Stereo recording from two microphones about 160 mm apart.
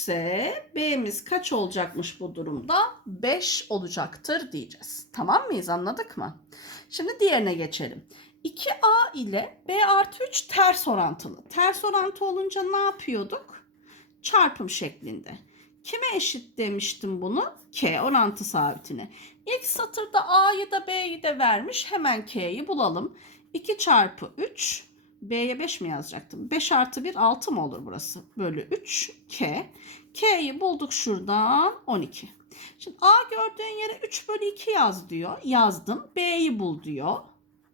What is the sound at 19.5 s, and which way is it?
A woman's voice, 40° left (ahead or behind).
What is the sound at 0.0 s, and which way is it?
Speech, 45° left (ahead or behind).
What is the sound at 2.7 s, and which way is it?
A woman's voice, 25° left (ahead or behind).